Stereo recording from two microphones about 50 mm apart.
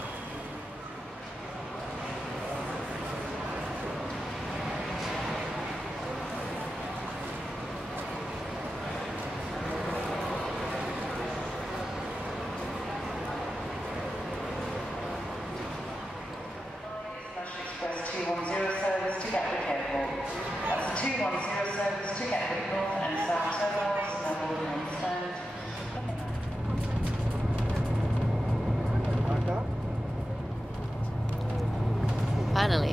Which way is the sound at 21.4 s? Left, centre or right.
Left.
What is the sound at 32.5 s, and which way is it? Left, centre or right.
Speech, centre.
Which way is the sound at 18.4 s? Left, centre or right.
Left.